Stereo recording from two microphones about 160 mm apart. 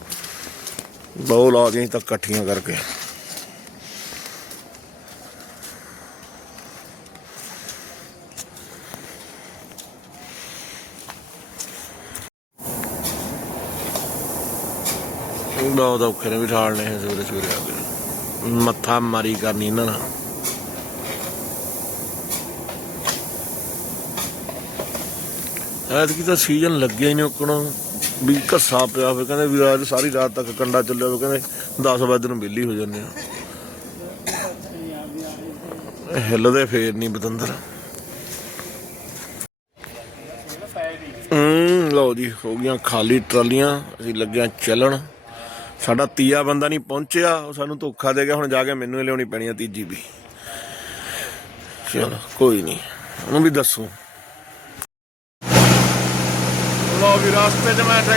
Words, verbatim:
ਬਹੁਤ ਲਾ ਦੀਆਂ ਤਾਂ ਇਕੱਠੀਆਂ ਕਰਕੇ। ਬਹੁਤ ਔਖੇ ਨੇ ਵੀ ਠਾਲਣੇ ਸਵੇਰੇ ਸਵੇਰੇ ਆ ਕੇ, ਮੱਥਾ ਮਾਰੀ ਕਰਨੀ ਇਹਨਾਂ ਨਾਲ। ਐਤਕੀ ਤਾਂ ਸੀਜ਼ਨ ਲੱਗਿਆ ਹੀ ਨਹੀਂ ਉੱਕਣਾ ਵੀ ਘੱਸਾ ਪਿਆ ਹੋਵੇ। ਕਹਿੰਦੇ ਵੀ ਅੱਜ ਸਾਰੀ ਰਾਤ ਤੱਕ ਕੰਡਾ ਚੱਲਿਆ ਹੋਵੇ, ਕਹਿੰਦੇ ਦਸ ਵਜੇ ਨੂੰ ਵਿਹਲੀ ਹੋ ਜਾਂਦੇ ਆ। ਹਿੱਲਦੇ ਫੇਰ ਨਹੀਂ ਬਤੰਦਰ। ਹੂੰ ਲਓ ਜੀ, ਹੋ ਗਈਆਂ ਖਾਲੀ ਟਰਾਲੀਆਂ, ਅਸੀਂ ਲੱਗਿਆ ਚੱਲਣ। ਸਾਡਾ ਤੀਆ ਬੰਦਾ ਨਹੀਂ ਪਹੁੰਚਿਆ, ਉਹ ਸਾਨੂੰ ਧੋਖਾ ਦੇ ਗਿਆ। ਹੁਣ ਜਾ ਕੇ ਮੈਨੂੰ ਹੀ ਲਿਆਉਣੀ ਪੈਣੀ ਆ ਤੀਜੀ ਵੀ। ਚਲੋ ਕੋਈ ਨਹੀਂ, ਉਹਨੂੰ ਵੀ ਦੱਸੋ। ਲਓ ਵੀ ਰਸਤੇ 'ਚ ਮੈਂ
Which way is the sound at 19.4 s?
5° right (ahead or behind).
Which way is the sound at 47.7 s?
25° right (ahead or behind).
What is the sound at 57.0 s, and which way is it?
A man's voice, 5° right (ahead or behind).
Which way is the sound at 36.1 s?
10° right (ahead or behind).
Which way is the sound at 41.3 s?
5° right (ahead or behind).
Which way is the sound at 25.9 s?
Centre (ahead or behind).